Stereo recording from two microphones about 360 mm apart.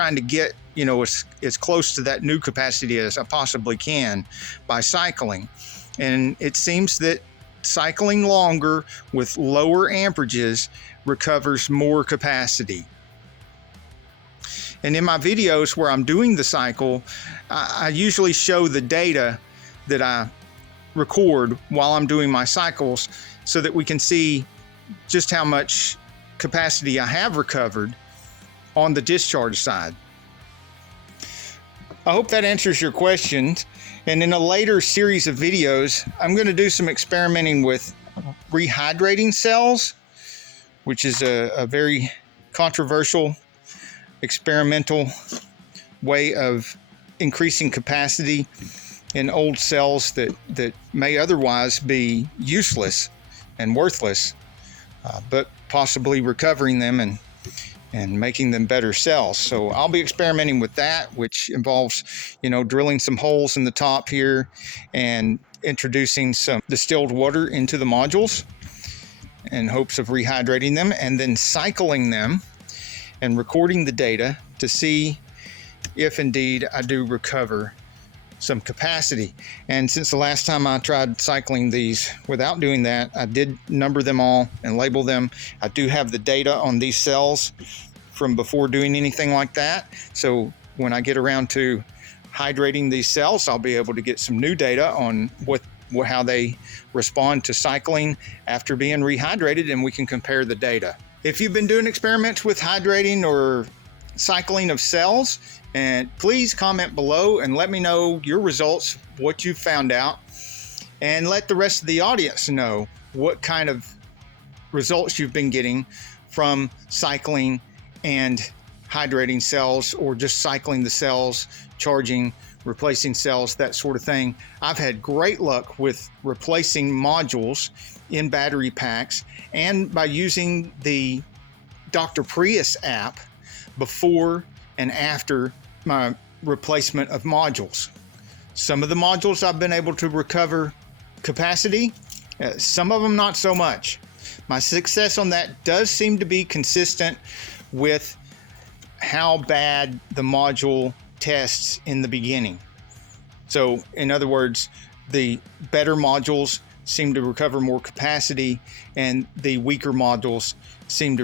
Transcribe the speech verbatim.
trying to get, you know, as, as close to that new capacity as I possibly can by cycling. And it seems that cycling longer with lower amperages recovers more capacity. And in my videos where I'm doing the cycle, I, I usually show the data that I record while I'm doing my cycles so that we can see just how much capacity I have recovered on the discharge side. I hope that answers your questions. And in a later series of videos, I'm going to do some experimenting with rehydrating cells, which is a, a very controversial experimental way of increasing capacity in old cells that, that may otherwise be useless and worthless, uh, but possibly recovering them and and making them better cells. So I'll be experimenting with that, which involves, you know, drilling some holes in the top here and introducing some distilled water into the modules in hopes of rehydrating them, and then cycling them and recording the data to see if indeed I do recover some capacity. And since the last time I tried cycling these without doing that, I did number them all and label them. I do have the data on these cells from before doing anything like that. So when I get around to hydrating these cells, I'll be able to get some new data on what, what how they respond to cycling after being rehydrated, and we can compare the data. If you've been doing experiments with hydrating or cycling of cells, and please comment below and let me know your results, what you found out, and let the rest of the audience know what kind of results you've been getting from cycling and hydrating cells, or just cycling the cells, charging, replacing cells, that sort of thing. I've had great luck with replacing modules in battery packs, and by using the Doctor Prius app before and after my replacement of modules. Some of the modules I've been able to recover capacity, uh, some of them not so much. My success on that does seem to be consistent with how bad the module tests in the beginning. So in other words, the better modules seem to recover more capacity, and the weaker modules seem to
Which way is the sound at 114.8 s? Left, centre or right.
Right.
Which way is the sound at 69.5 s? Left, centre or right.
Right.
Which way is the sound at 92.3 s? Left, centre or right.
Right.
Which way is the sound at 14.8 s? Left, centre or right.
Right.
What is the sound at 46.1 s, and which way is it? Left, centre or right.
Speech, right.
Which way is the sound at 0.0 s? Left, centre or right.
Right.